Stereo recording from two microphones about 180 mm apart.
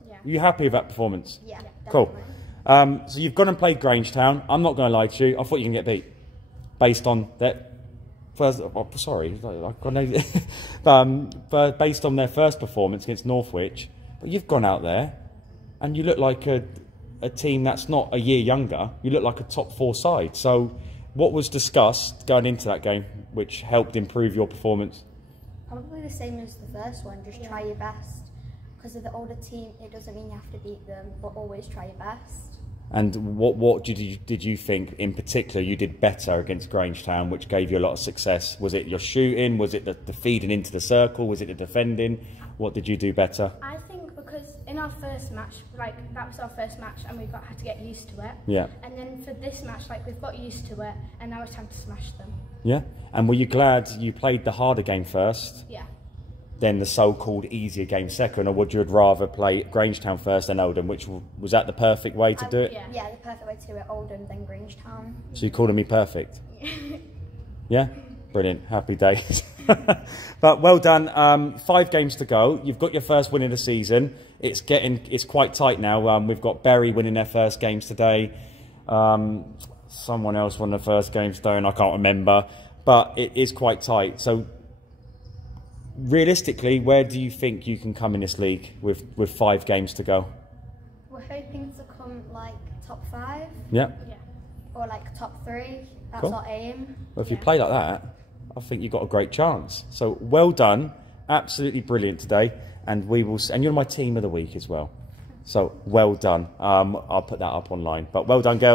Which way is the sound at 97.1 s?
30° left (ahead or behind).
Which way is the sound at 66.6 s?
10° left (ahead or behind).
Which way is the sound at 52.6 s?
30° left (ahead or behind).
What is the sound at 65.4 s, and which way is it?
Speech, 25° left (ahead or behind).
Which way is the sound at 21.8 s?
30° left (ahead or behind).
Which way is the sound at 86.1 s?
40° left (ahead or behind).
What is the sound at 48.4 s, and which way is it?
Speech, 30° left (ahead or behind).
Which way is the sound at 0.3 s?
30° left (ahead or behind).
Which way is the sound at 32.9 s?
30° left (ahead or behind).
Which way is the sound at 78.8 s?
25° left (ahead or behind).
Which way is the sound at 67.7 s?
30° left (ahead or behind).